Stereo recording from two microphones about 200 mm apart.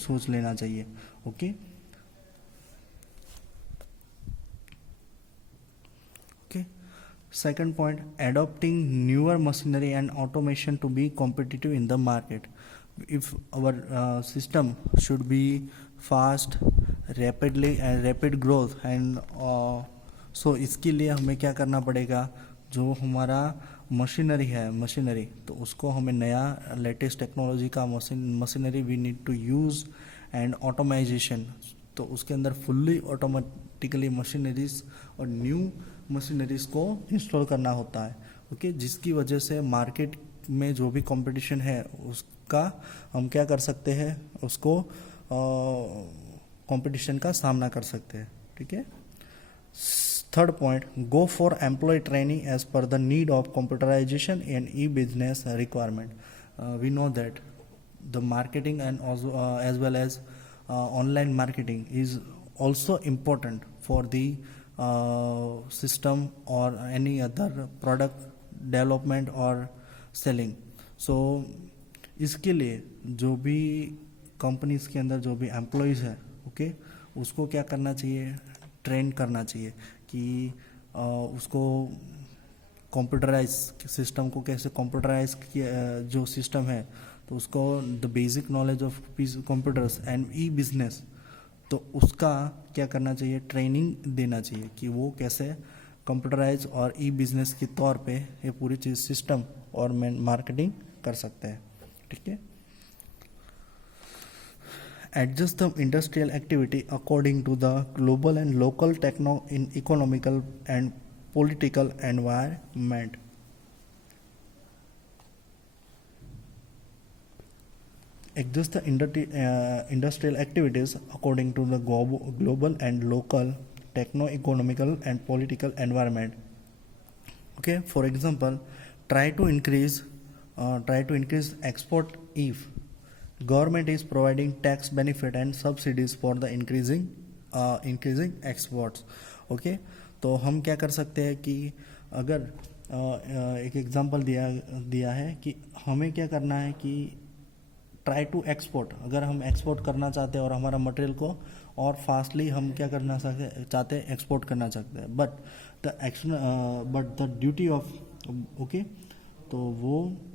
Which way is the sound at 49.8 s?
45° left (ahead or behind).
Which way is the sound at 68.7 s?
55° left (ahead or behind).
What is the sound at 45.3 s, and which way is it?
Mantra, 40° left (ahead or behind).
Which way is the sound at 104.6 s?
50° left (ahead or behind).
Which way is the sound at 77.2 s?
50° left (ahead or behind).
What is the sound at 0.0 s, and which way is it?
Speech, 50° left (ahead or behind).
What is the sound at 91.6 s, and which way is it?
Speech, 55° left (ahead or behind).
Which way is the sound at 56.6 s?
55° left (ahead or behind).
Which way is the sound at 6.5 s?
55° left (ahead or behind).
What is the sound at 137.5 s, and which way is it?
A man's voice, 50° left (ahead or behind).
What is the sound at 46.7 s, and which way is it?
Speech, 40° left (ahead or behind).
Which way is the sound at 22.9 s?
50° left (ahead or behind).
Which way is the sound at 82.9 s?
55° left (ahead or behind).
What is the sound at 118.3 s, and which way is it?
A man's voice, 45° left (ahead or behind).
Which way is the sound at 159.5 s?
35° left (ahead or behind).